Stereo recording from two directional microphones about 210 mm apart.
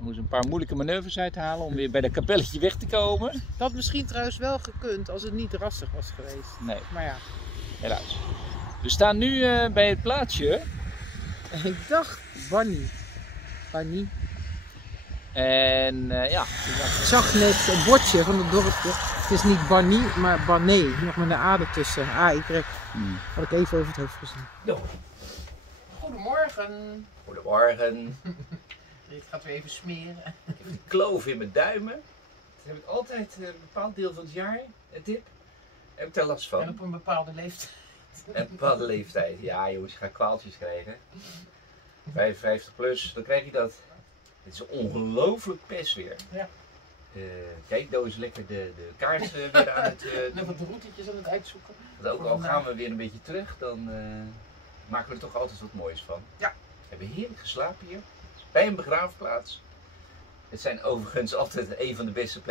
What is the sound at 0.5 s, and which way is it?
Speech, centre (ahead or behind).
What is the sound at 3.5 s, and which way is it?
Speech, 10° right (ahead or behind).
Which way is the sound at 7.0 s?
5° right (ahead or behind).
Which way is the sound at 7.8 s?
10° left (ahead or behind).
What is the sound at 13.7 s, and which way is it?
Speech, 15° right (ahead or behind).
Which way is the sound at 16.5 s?
60° right (ahead or behind).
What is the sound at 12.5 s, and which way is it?
Speech, 15° right (ahead or behind).